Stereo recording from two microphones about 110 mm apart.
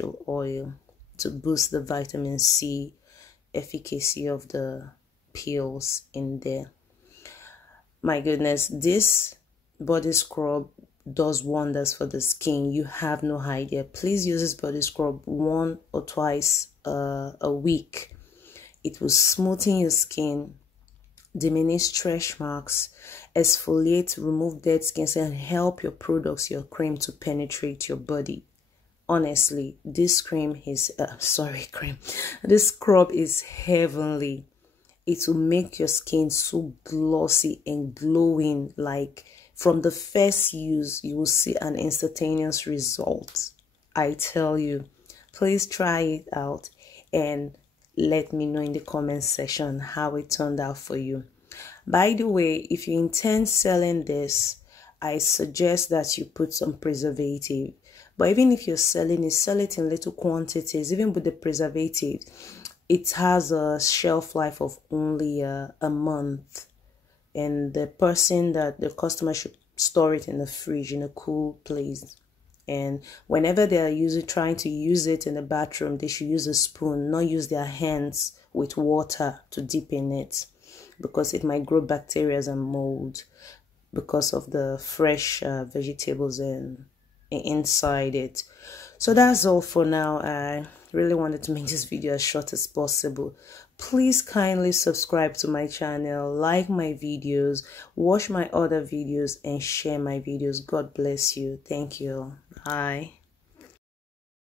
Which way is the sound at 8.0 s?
25° left (ahead or behind).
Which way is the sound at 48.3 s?
25° left (ahead or behind).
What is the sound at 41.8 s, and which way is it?
Speech, 25° left (ahead or behind).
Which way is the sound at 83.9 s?
35° left (ahead or behind).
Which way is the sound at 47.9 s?
35° left (ahead or behind).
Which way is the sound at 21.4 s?
25° left (ahead or behind).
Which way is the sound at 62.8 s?
25° left (ahead or behind).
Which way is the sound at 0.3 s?
25° left (ahead or behind).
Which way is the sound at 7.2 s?
25° left (ahead or behind).